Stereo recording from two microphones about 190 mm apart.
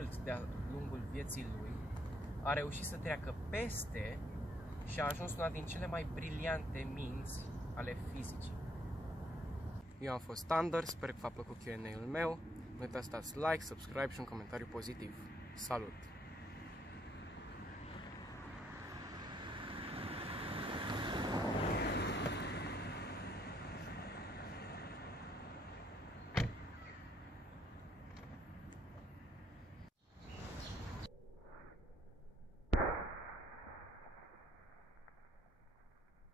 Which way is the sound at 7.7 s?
10° left (ahead or behind).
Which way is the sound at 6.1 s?
45° right (ahead or behind).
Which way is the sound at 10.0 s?
Centre (ahead or behind).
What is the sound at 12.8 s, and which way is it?
Speech, 5° left (ahead or behind).